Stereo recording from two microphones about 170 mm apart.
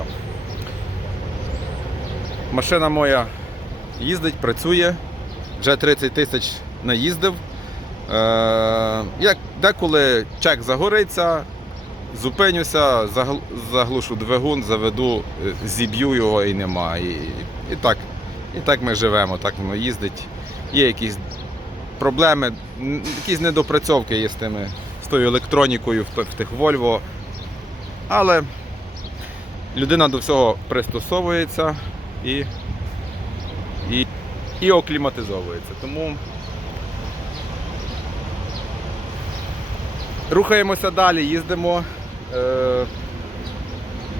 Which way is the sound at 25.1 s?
10° right (ahead or behind).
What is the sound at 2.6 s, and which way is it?
Speech, 15° right (ahead or behind).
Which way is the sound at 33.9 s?
10° right (ahead or behind).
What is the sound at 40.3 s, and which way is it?
Speech, 10° right (ahead or behind).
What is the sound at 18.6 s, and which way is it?
Speech, 20° right (ahead or behind).